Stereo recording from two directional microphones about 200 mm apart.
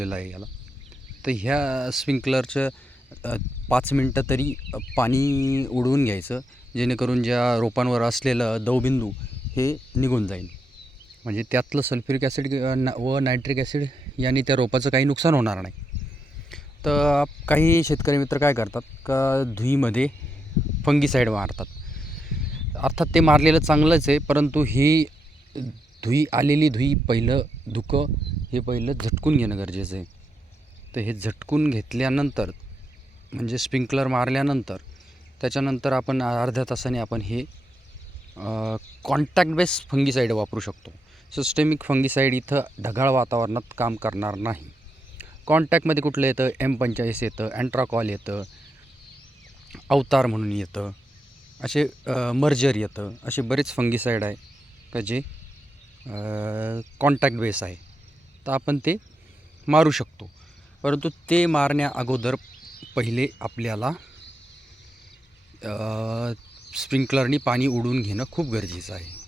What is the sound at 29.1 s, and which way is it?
Speech, 10° right (ahead or behind).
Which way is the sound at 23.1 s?
5° right (ahead or behind).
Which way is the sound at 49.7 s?
Centre (ahead or behind).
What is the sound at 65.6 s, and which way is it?
Speech, centre (ahead or behind).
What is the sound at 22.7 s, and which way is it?
Speech, 5° right (ahead or behind).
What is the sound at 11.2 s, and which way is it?
Speech, 10° right (ahead or behind).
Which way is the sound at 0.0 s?
5° right (ahead or behind).